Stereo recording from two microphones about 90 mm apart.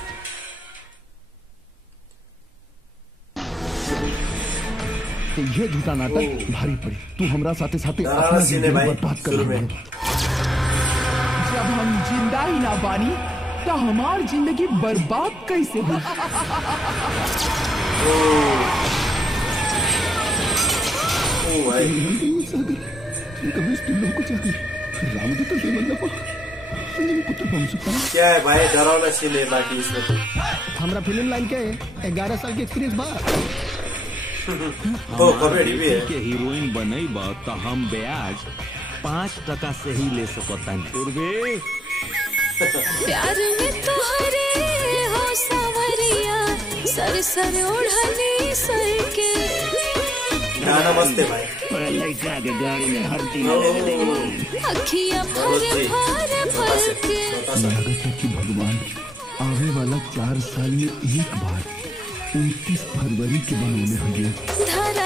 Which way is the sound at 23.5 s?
Centre (ahead or behind).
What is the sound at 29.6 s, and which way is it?
Speech, centre (ahead or behind).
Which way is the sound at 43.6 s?
Centre (ahead or behind).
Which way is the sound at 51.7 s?
Centre (ahead or behind).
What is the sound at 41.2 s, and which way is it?
Speech, centre (ahead or behind).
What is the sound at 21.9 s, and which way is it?
Speech, 20° right (ahead or behind).